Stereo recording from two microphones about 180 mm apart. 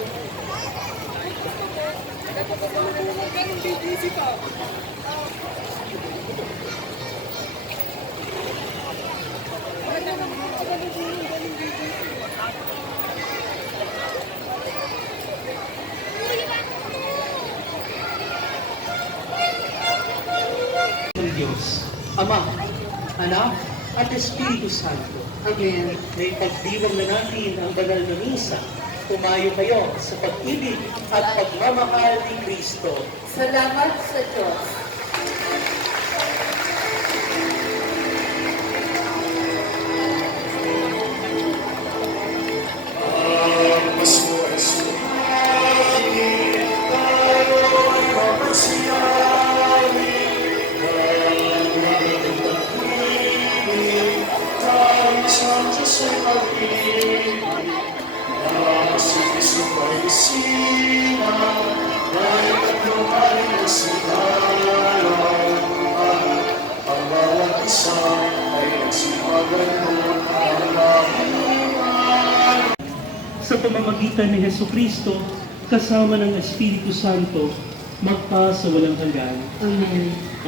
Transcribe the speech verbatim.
Diyos, Ama, Anak, at Espiritu Santo. Amen. May pagdiwang na natin ang banal na misa. Tumayo kayo sa pag-ibig at pagmamahal ni Kristo. Salamat sa Diyos. Sa pamamagitan ni Jesucristo, kasama ng Espiritu Santo, magpa sa walang hanggan. Amen.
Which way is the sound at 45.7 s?
50° left (ahead or behind).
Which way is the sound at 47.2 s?
40° left (ahead or behind).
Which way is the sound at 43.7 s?
50° left (ahead or behind).